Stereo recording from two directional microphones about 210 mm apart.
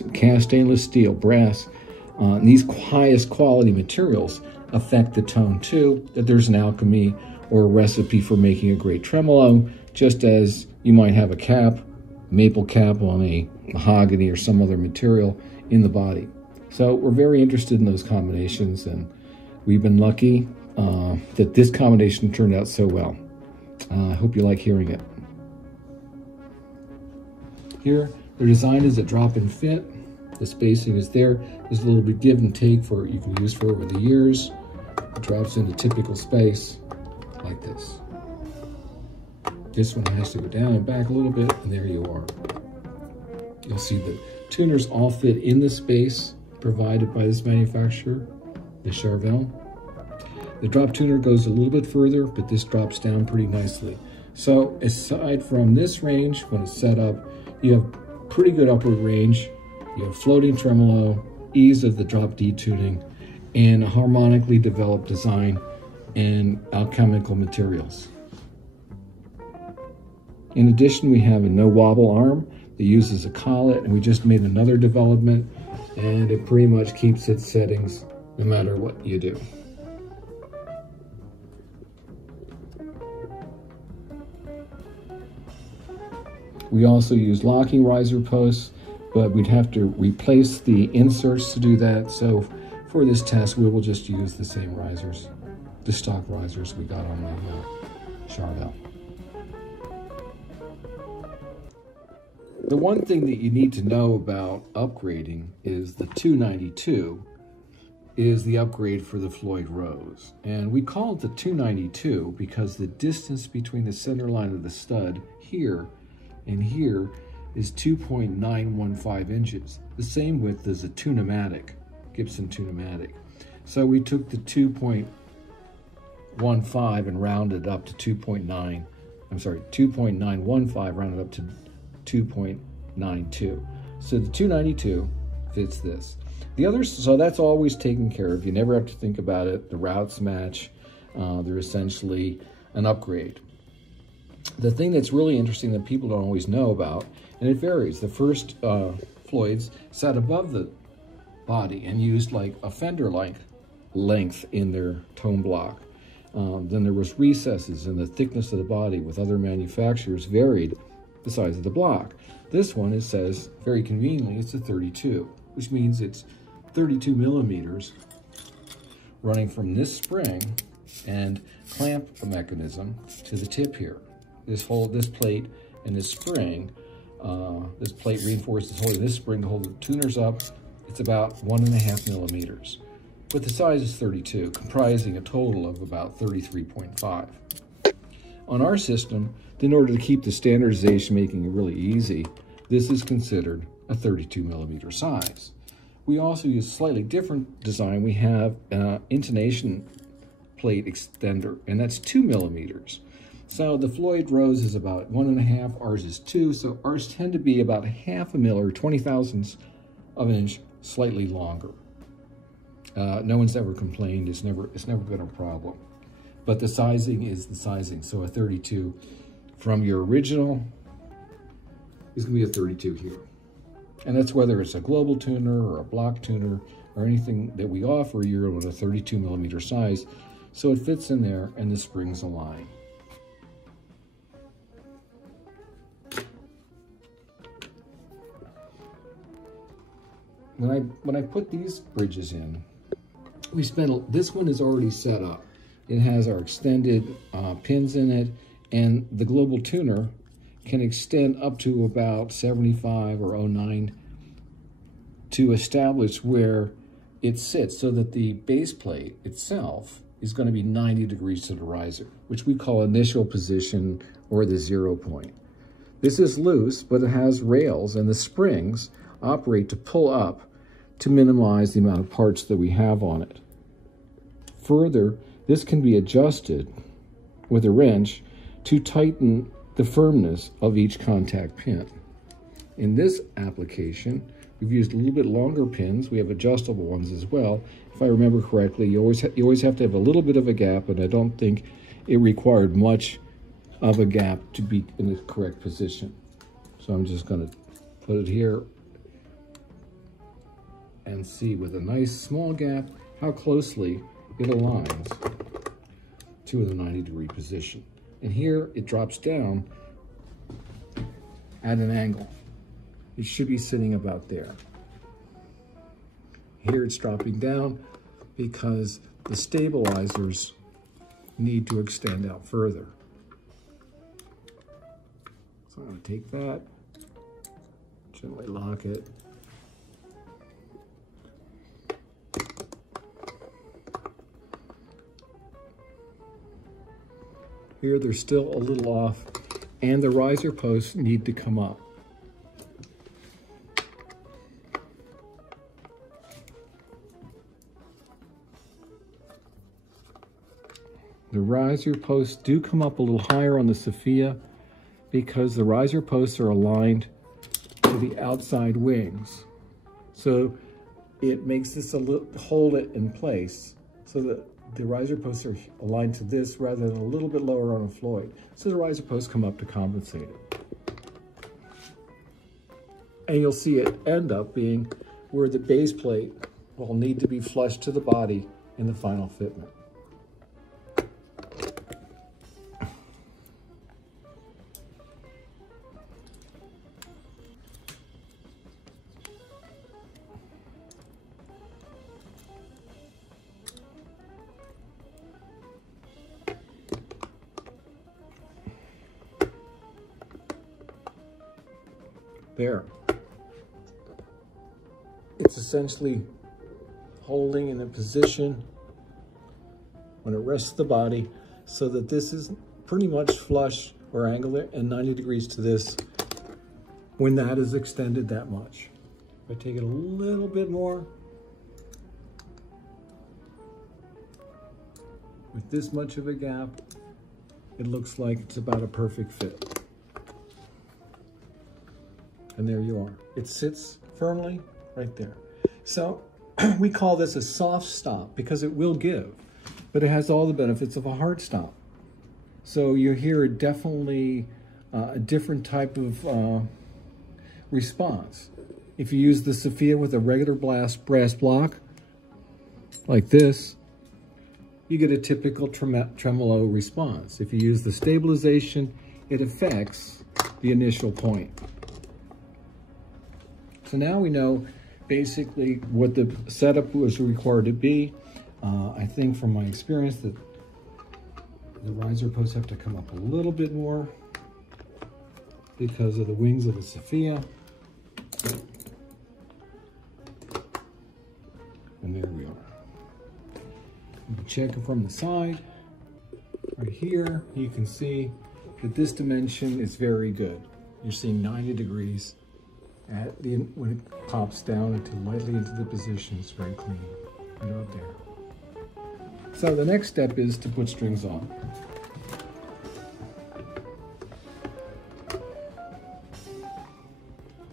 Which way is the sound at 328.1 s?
30° right (ahead or behind).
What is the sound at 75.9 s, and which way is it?
Speech, 35° right (ahead or behind).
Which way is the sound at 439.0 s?
35° right (ahead or behind).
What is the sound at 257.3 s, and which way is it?
Speech, 90° right.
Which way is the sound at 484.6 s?
35° right (ahead or behind).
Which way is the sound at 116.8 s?
35° right (ahead or behind).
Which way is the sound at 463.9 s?
50° right (ahead or behind).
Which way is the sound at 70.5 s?
35° right (ahead or behind).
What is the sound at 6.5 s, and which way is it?
Speech, 30° right (ahead or behind).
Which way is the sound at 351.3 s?
25° right (ahead or behind).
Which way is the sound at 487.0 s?
45° right (ahead or behind).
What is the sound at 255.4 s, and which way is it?
Speech, 35° right (ahead or behind).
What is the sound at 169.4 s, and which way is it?
Speech, 30° right (ahead or behind).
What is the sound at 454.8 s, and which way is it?
Speech, 45° right (ahead or behind).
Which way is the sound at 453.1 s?
45° right (ahead or behind).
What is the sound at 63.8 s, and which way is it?
Speech, 35° right (ahead or behind).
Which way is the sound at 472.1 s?
30° right (ahead or behind).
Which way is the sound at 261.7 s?
30° right (ahead or behind).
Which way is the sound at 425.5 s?
30° right (ahead or behind).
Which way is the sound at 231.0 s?
30° right (ahead or behind).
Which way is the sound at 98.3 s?
30° right (ahead or behind).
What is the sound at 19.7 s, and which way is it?
Speech, 40° right (ahead or behind).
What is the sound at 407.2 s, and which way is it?
Speech, 25° right (ahead or behind).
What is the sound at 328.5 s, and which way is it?
Speech, 30° right (ahead or behind).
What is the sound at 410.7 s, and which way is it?
Speech, 30° right (ahead or behind).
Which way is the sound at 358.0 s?
30° right (ahead or behind).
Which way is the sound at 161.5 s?
35° right (ahead or behind).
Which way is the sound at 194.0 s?
30° right (ahead or behind).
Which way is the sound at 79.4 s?
Centre (ahead or behind).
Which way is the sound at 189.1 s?
35° right (ahead or behind).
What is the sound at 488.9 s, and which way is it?
Speech, 50° right (ahead or behind).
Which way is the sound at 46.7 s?
40° right (ahead or behind).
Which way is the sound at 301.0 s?
50° right (ahead or behind).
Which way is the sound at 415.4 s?
35° right (ahead or behind).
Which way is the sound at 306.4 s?
45° right (ahead or behind).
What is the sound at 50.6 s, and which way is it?
Speech, 30° right (ahead or behind).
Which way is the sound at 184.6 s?
35° right (ahead or behind).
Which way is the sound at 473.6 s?
35° right (ahead or behind).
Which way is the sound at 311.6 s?
40° right (ahead or behind).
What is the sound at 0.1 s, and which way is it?
Speech, 40° right (ahead or behind).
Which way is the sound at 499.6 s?
45° right (ahead or behind).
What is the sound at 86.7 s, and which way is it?
Speech, 30° right (ahead or behind).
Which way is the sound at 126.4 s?
35° right (ahead or behind).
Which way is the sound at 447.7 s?
50° right (ahead or behind).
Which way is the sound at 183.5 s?
35° right (ahead or behind).